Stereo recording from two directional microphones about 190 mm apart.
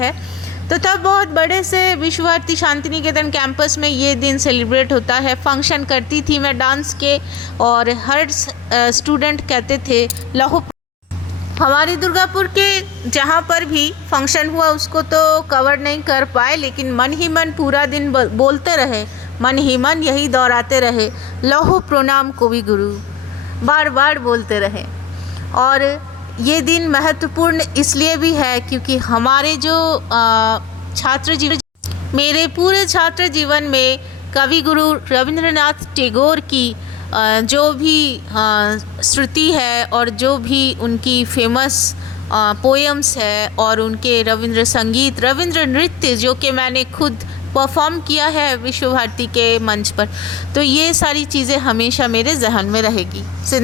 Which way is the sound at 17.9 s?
20° left (ahead or behind).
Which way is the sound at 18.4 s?
35° left (ahead or behind).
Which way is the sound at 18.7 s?
15° left (ahead or behind).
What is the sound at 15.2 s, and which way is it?
Speech, centre (ahead or behind).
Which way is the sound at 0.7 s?
20° left (ahead or behind).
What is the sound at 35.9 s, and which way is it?
Speech, 35° left (ahead or behind).